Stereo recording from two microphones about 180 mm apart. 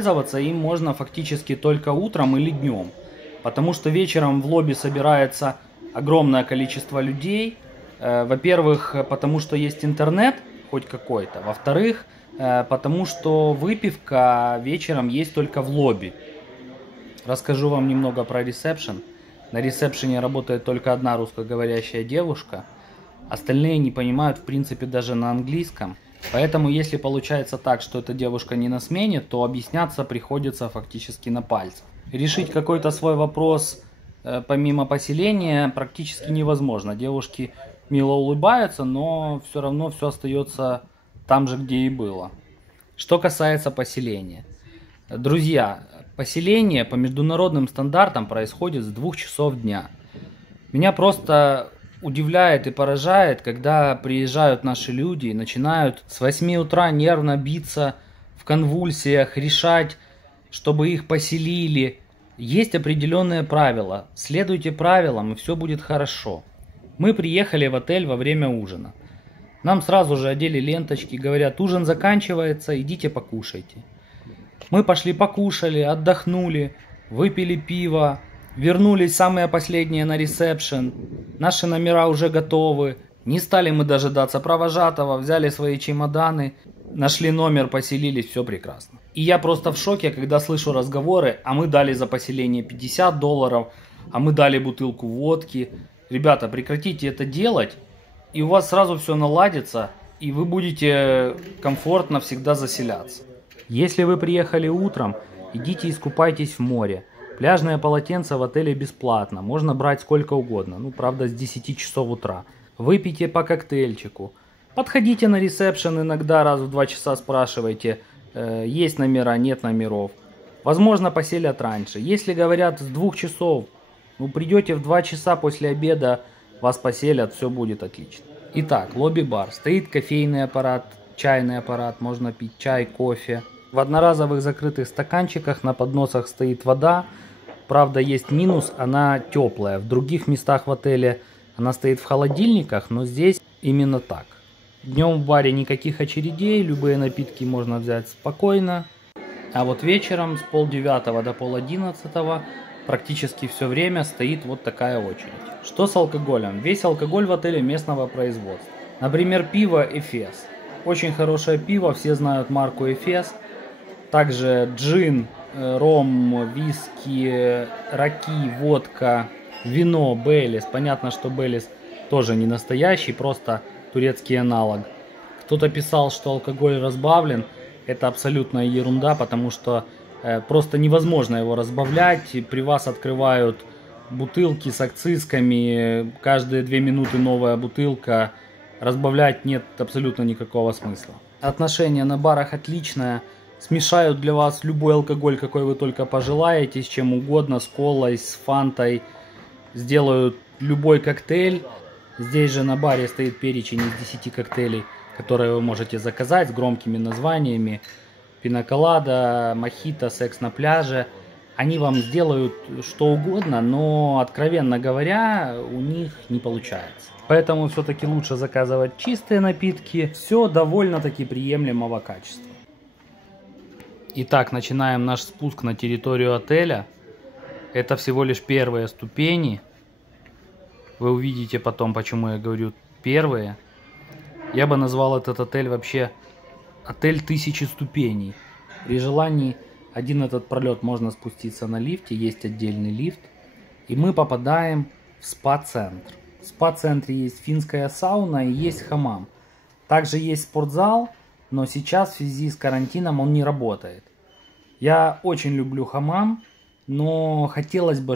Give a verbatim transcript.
Пользоваться им можно фактически только утром или днем, потому что вечером в лобби собирается огромное количество людей. Во-первых, потому что есть интернет, хоть какой-то. Во-вторых, потому что выпивка вечером есть только в лобби. Расскажу вам немного про ресепшн. На ресепшене работает только одна русскоговорящая девушка. Остальные не понимают, в принципе, даже на английском. Поэтому, если получается так, что эта девушка не на смене, то объясняться приходится фактически на пальцах. Решить какой-то свой вопрос э, помимо поселения практически невозможно. Девушки мило улыбаются, но все равно все остается там же, где и было. Что касается поселения. Друзья, поселение по международным стандартам происходит с двух часов дня. Меня просто удивляет и поражает, когда приезжают наши люди и начинают с восьми утра нервно биться в конвульсиях, решать, чтобы их поселили. Есть определенные правила. Следуйте правилам, и все будет хорошо. Мы приехали в отель во время ужина. Нам сразу же одели ленточки, говорят: ужин заканчивается, идите покушайте. Мы пошли покушали, отдохнули, выпили пиво. Вернулись самые последние на ресепшн. Наши номера уже готовы. Не стали мы дожидаться провожатого, взяли свои чемоданы, нашли номер, поселились, все прекрасно. И я просто в шоке, когда слышу разговоры: а мы дали за поселение пятьдесят долларов, а мы дали бутылку водки. Ребята, прекратите это делать, и у вас сразу все наладится, и вы будете комфортно всегда заселяться. Если вы приехали утром, идите искупайтесь в море. Пляжное полотенце в отеле бесплатно, можно брать сколько угодно, ну правда с десяти часов утра. Выпейте по коктейльчику. Подходите на ресепшн иногда, раз в два часа спрашивайте, э, есть номера, нет номеров. Возможно, поселят раньше. Если говорят с двух часов, ну придете в два часа после обеда, вас поселят, все будет отлично. Итак, лобби-бар. Стоит кофейный аппарат, чайный аппарат, можно пить чай, кофе. В одноразовых закрытых стаканчиках на подносах стоит вода. Правда, есть минус, она теплая. В других местах в отеле она стоит в холодильниках, но здесь именно так. Днем в баре никаких очередей, любые напитки можно взять спокойно. А вот вечером с полдевятого до полодиннадцатого практически все время стоит вот такая очередь. Что с алкоголем? Весь алкоголь в отеле местного производства. Например, пиво Эфес. Очень хорошее пиво, все знают марку Эфес. Также джин, ром, виски, раки, водка, вино, Бейлис. Понятно, что Бейлис тоже не настоящий, просто турецкий аналог. Кто-то писал, что алкоголь разбавлен. Это абсолютная ерунда, потому что э, просто невозможно его разбавлять. При вас открывают бутылки с акцизками, каждые две минуты новая бутылка. Разбавлять нет абсолютно никакого смысла. Отношение на барах отличное. Смешают для вас любой алкоголь, какой вы только пожелаете, с чем угодно, с колой, с фантой. Сделают любой коктейль. Здесь же на баре стоит перечень из десяти коктейлей, которые вы можете заказать с громкими названиями. Пинаколада, мохито, секс на пляже. Они вам сделают что угодно, но, откровенно говоря, у них не получается. Поэтому все-таки лучше заказывать чистые напитки. Все довольно-таки приемлемого качества. Итак, начинаем наш спуск на территорию отеля. Это всего лишь первые ступени. Вы увидите потом, почему я говорю первые. Я бы назвал этот отель вообще отель тысячи ступеней. При желании один этот пролет можно спуститься на лифте, есть отдельный лифт. И мы попадаем в спа-центр. В спа-центре есть финская сауна и есть хамам. Также есть спортзал. Но сейчас в связи с карантином он не работает. Я очень люблю хамам, но хотелось бы,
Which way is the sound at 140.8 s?
5° right (ahead or behind).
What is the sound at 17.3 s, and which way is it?
Speech, centre (ahead or behind).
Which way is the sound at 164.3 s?
10° left (ahead or behind).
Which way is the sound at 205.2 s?
Centre (ahead or behind).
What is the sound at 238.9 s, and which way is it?
A man's voice, 10° left (ahead or behind).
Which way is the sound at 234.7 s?
Centre (ahead or behind).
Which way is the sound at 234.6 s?
Centre (ahead or behind).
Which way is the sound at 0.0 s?
Centre (ahead or behind).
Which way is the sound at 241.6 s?
10° left (ahead or behind).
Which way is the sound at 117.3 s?
5° right (ahead or behind).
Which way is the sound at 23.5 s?
Centre (ahead or behind).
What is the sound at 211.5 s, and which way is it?
Speech, centre (ahead or behind).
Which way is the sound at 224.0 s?
Centre (ahead or behind).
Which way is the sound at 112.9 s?
5° right (ahead or behind).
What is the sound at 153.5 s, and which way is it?
Speech, 10° left (ahead or behind).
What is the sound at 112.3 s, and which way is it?
Speech, 5° left (ahead or behind).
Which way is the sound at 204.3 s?
30° right (ahead or behind).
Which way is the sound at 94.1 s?
Centre (ahead or behind).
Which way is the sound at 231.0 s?
Centre (ahead or behind).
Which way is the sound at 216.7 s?
Centre (ahead or behind).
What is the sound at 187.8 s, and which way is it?
Speech, 5° left (ahead or behind).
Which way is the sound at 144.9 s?
10° left (ahead or behind).